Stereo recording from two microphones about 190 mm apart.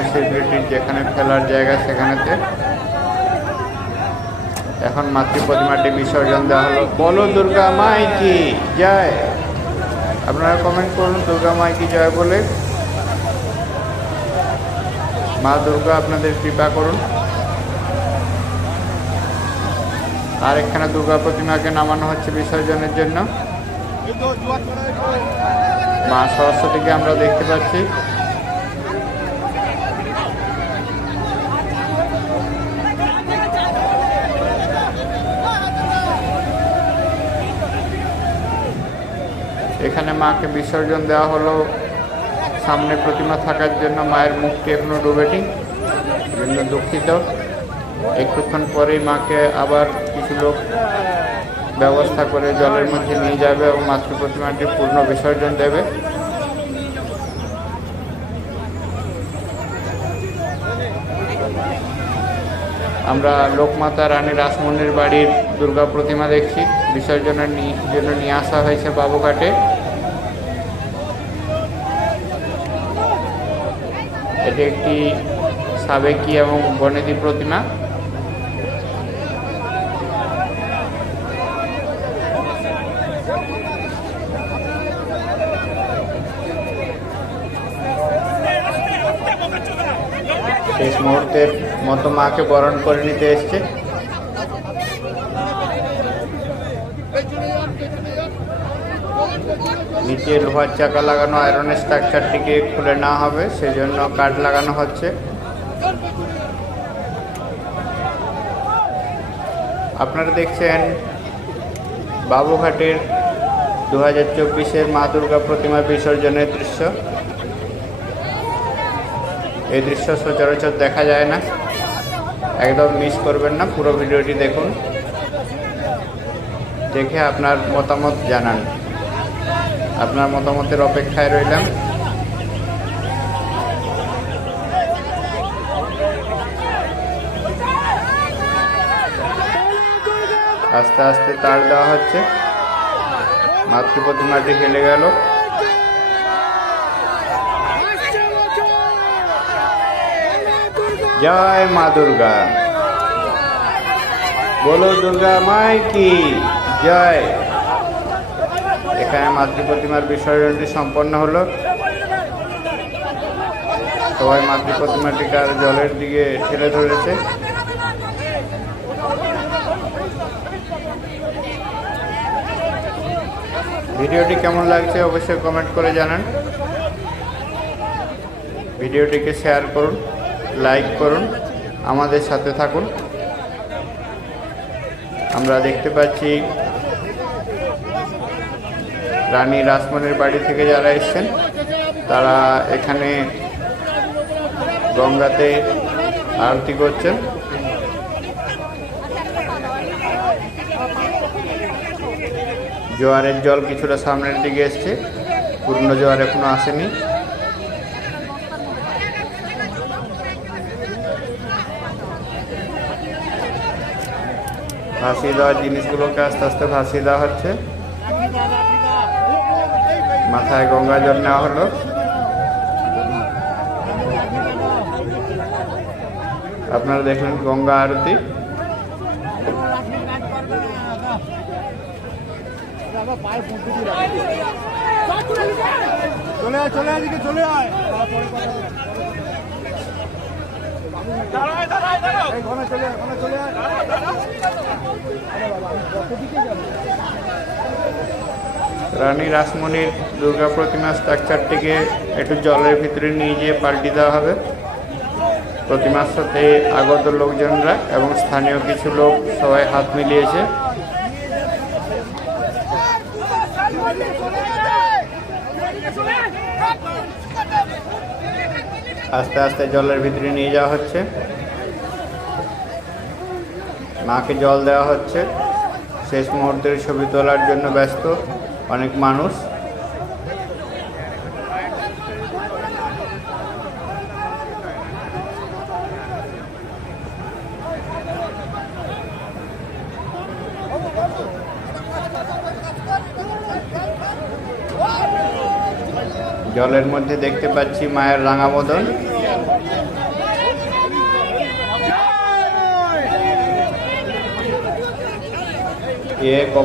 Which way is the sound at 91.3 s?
Centre (ahead or behind).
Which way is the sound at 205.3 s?
50° right (ahead or behind).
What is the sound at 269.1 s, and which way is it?
A man's voice, centre (ahead or behind).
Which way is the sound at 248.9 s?
Centre (ahead or behind).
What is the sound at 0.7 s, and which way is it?
Speech, centre (ahead or behind).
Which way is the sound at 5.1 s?
Centre (ahead or behind).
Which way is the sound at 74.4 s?
Centre (ahead or behind).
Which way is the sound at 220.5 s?
Centre (ahead or behind).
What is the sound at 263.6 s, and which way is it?
Chatter, 15° left (ahead or behind).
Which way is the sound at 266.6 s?
Centre (ahead or behind).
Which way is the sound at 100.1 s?
Centre (ahead or behind).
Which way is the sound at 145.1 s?
55° left (ahead or behind).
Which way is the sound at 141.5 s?
Centre (ahead or behind).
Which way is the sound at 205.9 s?
Centre (ahead or behind).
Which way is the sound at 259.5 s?
Centre (ahead or behind).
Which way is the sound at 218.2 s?
45° right (ahead or behind).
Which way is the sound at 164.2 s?
20° right (ahead or behind).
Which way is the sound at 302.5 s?
60° right (ahead or behind).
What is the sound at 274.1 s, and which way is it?
A man's voice, centre (ahead or behind).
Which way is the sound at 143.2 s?
55° left (ahead or behind).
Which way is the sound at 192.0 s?
Centre (ahead or behind).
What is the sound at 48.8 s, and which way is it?
A man's voice, centre (ahead or behind).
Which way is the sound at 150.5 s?
55° left (ahead or behind).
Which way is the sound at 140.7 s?
Centre (ahead or behind).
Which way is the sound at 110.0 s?
Centre (ahead or behind).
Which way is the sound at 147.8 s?
55° left (ahead or behind).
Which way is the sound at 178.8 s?
Centre (ahead or behind).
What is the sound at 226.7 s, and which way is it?
A man's voice, centre (ahead or behind).